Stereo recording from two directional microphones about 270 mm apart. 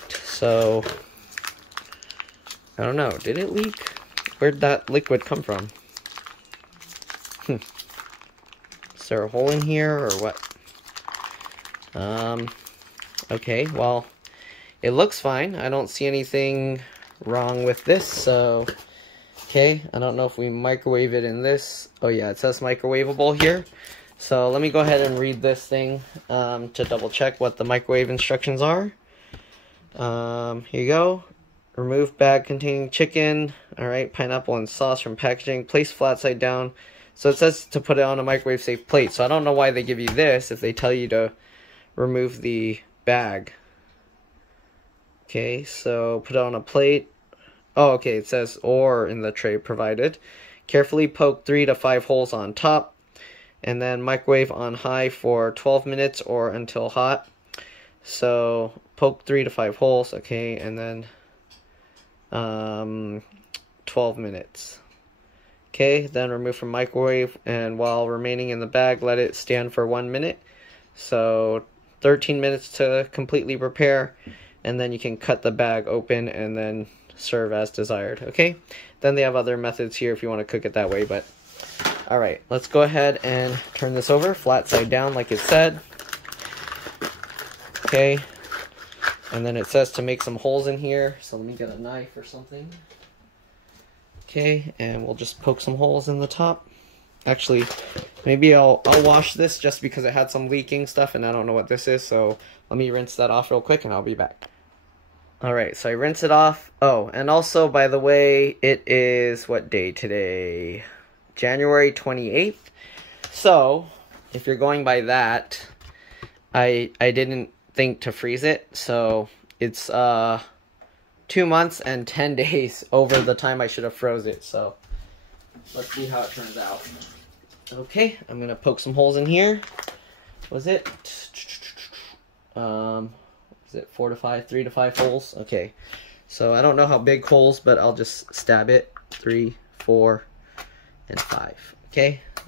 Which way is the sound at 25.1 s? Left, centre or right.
Centre.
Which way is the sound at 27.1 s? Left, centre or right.
Centre.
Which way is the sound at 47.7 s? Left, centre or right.
Centre.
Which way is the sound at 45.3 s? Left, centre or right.
Centre.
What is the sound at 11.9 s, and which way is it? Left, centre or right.
Speech, centre.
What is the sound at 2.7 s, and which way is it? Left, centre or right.
Speech, centre.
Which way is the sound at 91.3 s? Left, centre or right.
Right.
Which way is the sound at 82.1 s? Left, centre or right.
Centre.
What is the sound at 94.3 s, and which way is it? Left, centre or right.
Speech, right.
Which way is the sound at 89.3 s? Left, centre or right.
Centre.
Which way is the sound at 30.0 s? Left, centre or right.
Centre.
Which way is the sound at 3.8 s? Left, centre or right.
Centre.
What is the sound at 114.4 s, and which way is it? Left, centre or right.
Speech, centre.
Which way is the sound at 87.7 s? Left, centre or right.
Centre.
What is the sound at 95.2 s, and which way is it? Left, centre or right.
Speech, right.